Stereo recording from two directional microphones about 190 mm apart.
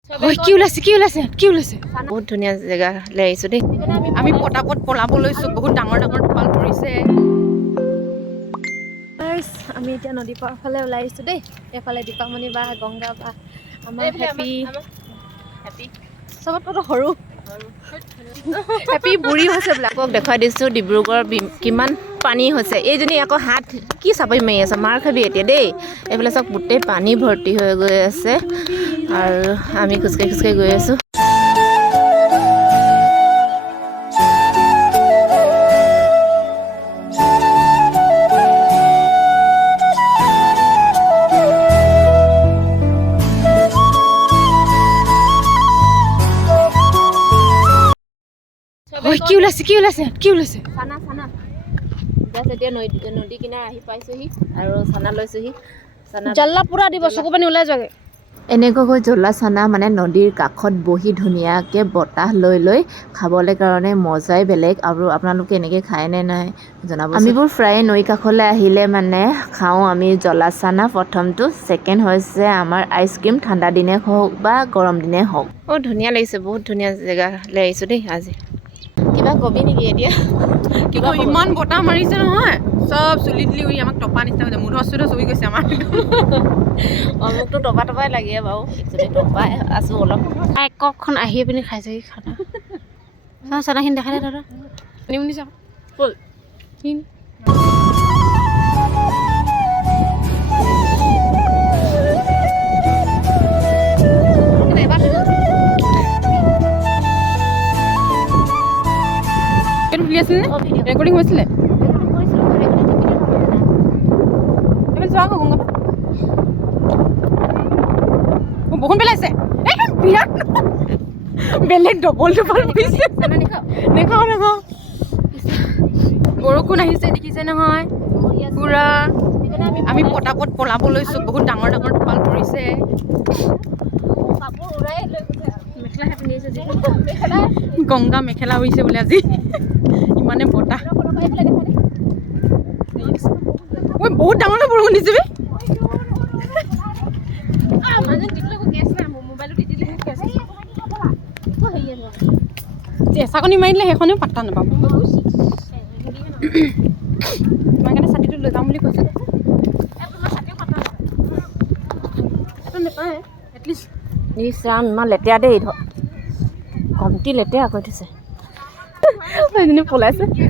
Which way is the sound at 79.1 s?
15° left (ahead or behind).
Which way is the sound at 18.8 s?
5° right (ahead or behind).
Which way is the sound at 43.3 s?
Centre (ahead or behind).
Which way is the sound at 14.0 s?
15° right (ahead or behind).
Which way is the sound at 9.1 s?
10° right (ahead or behind).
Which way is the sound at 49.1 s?
Centre (ahead or behind).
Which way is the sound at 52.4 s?
40° right (ahead or behind).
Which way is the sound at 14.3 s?
30° right (ahead or behind).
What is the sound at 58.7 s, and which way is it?
A woman's voice, 15° right (ahead or behind).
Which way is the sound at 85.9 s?
35° left (ahead or behind).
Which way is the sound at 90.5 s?
25° left (ahead or behind).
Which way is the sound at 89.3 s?
Centre (ahead or behind).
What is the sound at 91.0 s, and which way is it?
Speech, 5° left (ahead or behind).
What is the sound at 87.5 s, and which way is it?
Speech, 15° left (ahead or behind).